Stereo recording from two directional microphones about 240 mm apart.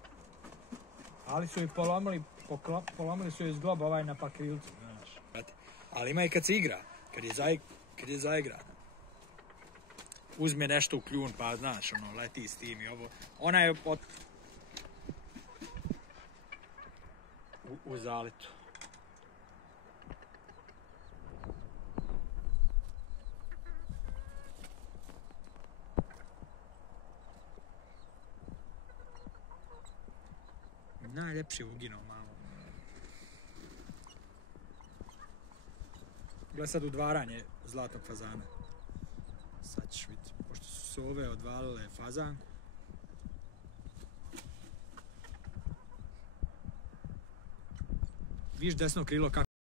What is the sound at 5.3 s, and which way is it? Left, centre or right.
Speech, right.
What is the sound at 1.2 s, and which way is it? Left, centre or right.
Speech, right.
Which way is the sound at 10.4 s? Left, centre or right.
Right.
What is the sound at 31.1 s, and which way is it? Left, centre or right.
Speech, right.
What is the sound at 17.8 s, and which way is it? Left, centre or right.
Speech, right.